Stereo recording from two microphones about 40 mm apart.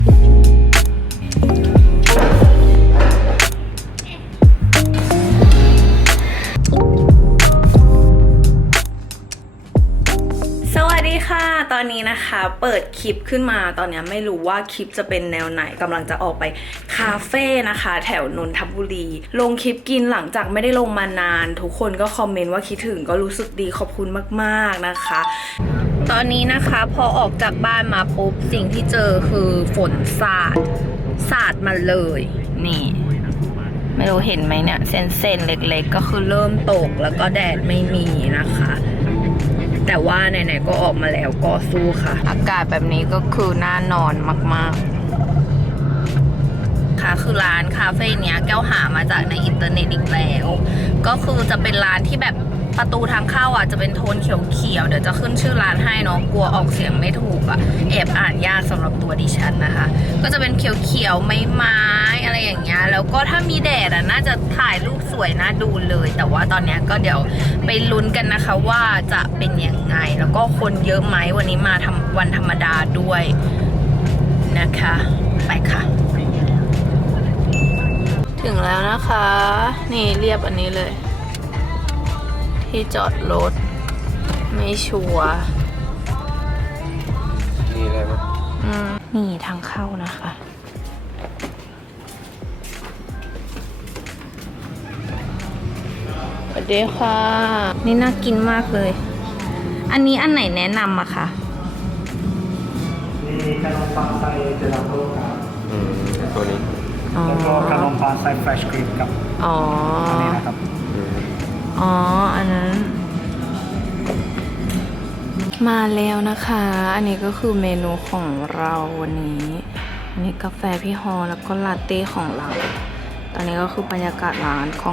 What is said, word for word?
ตอนนี้นะคะเปิดคลิปขึ้นมาตอนนี้ไม่รู้ว่าคลิปจะเป็นแนวไหนกำลังจะออกไปคาเฟ่นะคะแถวนนทบุรีลงคลิปกินหลังจากไม่ได้ลงมานานทุกคนก็คอมเมนต์ว่าคิดถึงก็รู้สึกดีขอบคุณมากๆนะคะตอนนี้นะคะพอออกจากบ้านมาปุ๊บสิ่งที่เจอคือฝนสาดสาดมาเลยนี่ไม่รู้เห็นไหมเนี่ยเส้นๆเล็กๆก็คือเริ่มตกแล้วก็แดดไม่มีนะคะแต่ว่าไหนๆก็ออกมาแล้วก็สู้ค่ะอากาศแบบนี้ก็คือน่านอนมากๆค่ะคือร้านคาเฟ่เนี้ยแก้วหามาจากในอินเทอร์เน็ตอีกแล้วก็คือจะเป็นร้านที่แบบประตูทางเข้าอ่ะจะเป็นโทนเขียวๆเดี๋ยวจะขึ้นชื่อร้านให้เนาะกลัวออกเสียงไม่ถูกอ่ะแอบอ่านยากสำหรับตัวดิฉันนะคะก็จะเป็นเขียวๆไม้ๆอะไรอย่างเงี้ยแล้วก็ถ้ามีแดดอ่ะน่าจะถ่ายรูปสวยน่าดูเลยแต่ว่าตอนนี้ก็เดี๋ยวไปลุ้นกันนะคะว่าจะเป็นยังไงแล้วก็คนเยอะไหมวันนี้มาทำวันธรรมดาด้วยนะคะไปค่ะถึงแล้วนะคะนี่เรียบอันนี้เลยที่จอดรถไม่ชัวร์นี่อะไรมั้ยอืมนี่ทางเข้านะคะสวัสดีค่ะนี่น่ากินมากเลยอันนี้อันไหนแนะนำอะคะนี่ขนมปังไส้เจลาโต้ครับอืมตัวนี้แล้วก็ขนมปังไส้เฟรชครีมครับอ๋ออันนี้นะครับอ๋ออันนั้นมาแล้วนะคะอันนี้ก็คือเมนูของเราวันนี้อันนี้กาแฟพี่ฮอแล้วก็ลาเต้ของเราตอนนี้ก็คือบรรยากาศร้านของ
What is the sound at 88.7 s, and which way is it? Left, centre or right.
A woman's voice, centre.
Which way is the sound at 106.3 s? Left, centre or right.
Centre.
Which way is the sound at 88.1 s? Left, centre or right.
Centre.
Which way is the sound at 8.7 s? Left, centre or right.
Centre.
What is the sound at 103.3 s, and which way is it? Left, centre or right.
Speech, centre.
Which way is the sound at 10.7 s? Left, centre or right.
Centre.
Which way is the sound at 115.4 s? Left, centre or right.
Centre.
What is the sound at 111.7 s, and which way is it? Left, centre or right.
Speech, centre.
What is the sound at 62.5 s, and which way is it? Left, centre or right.
Speech, centre.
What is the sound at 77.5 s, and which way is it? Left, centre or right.
Speech, centre.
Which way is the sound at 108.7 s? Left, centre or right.
Centre.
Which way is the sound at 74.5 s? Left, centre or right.
Centre.